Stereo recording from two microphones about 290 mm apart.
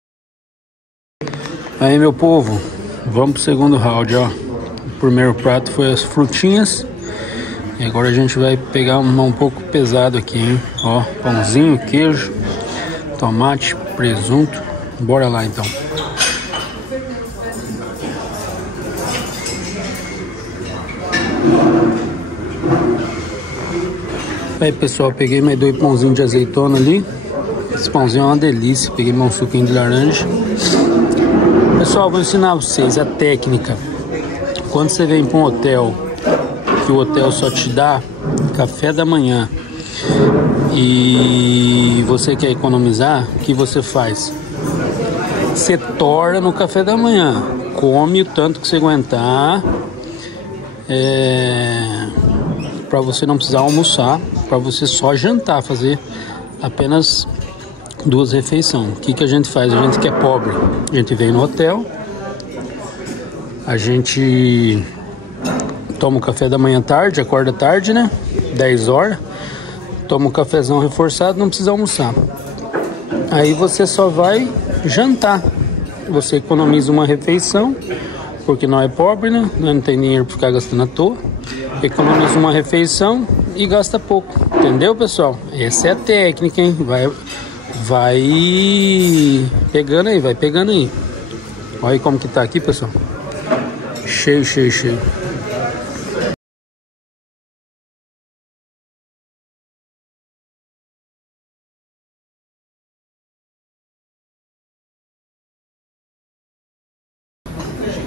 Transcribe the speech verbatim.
Aí, meu povo, vamos pro segundo round, ó. O primeiro prato foi as frutinhas. E agora a gente vai pegar uma um pouco pesado aqui, hein? Ó, pãozinho, queijo, tomate, presunto. Bora lá, então. Aí, pessoal, peguei mais dois pãozinhos de azeitona ali. Esse pãozinho é uma delícia. Peguei um suquinho de laranja. Pessoal, vou ensinar vocês a técnica. Quando você vem para um hotel, que o hotel só te dá café da manhã e você quer economizar, o que você faz? Você tora no café da manhã, come o tanto que você aguentar, é, para você não precisar almoçar, para você só jantar, fazer apenas duas refeições. O que, que a gente faz? A gente que é pobre, a gente vem no hotel, a gente toma o café da manhã tarde, acorda tarde, né? dez horas, toma um cafezão reforçado, não precisa almoçar. Aí você só vai jantar. Você economiza uma refeição, porque não é pobre, né? Não tem dinheiro para ficar gastando à toa. Economiza uma refeição e gasta pouco. Entendeu, pessoal? Essa é a técnica, hein? Vai... Vai pegando aí, vai pegando aí. Olha aí como que tá aqui, pessoal. Cheio, cheio, cheio.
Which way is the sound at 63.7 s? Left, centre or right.
Centre.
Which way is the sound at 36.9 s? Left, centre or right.
Centre.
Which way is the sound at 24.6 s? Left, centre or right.
Centre.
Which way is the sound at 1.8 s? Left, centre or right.
Centre.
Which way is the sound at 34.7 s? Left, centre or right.
Centre.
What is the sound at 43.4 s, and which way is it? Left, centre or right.
A man's voice, centre.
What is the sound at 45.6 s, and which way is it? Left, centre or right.
A man's voice, centre.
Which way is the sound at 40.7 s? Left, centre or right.
Centre.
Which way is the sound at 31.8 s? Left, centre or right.
Centre.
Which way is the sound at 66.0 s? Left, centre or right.
Centre.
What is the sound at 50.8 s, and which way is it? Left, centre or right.
A man's voice, centre.